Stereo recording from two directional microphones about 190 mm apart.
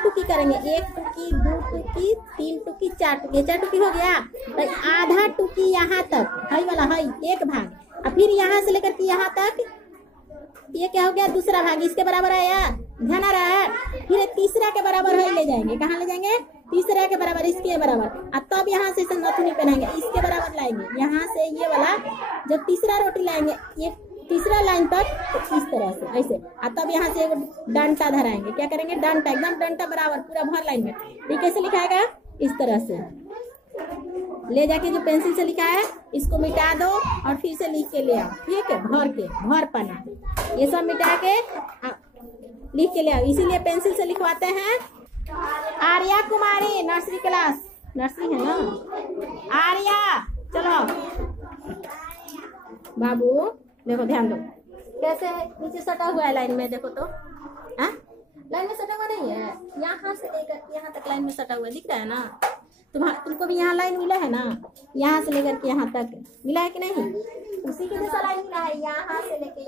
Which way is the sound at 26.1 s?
25° left (ahead or behind).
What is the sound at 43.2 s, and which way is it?
A woman's voice, 35° left (ahead or behind).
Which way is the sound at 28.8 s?
25° left (ahead or behind).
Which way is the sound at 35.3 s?
Centre (ahead or behind).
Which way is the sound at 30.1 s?
Centre (ahead or behind).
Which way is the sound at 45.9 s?
25° left (ahead or behind).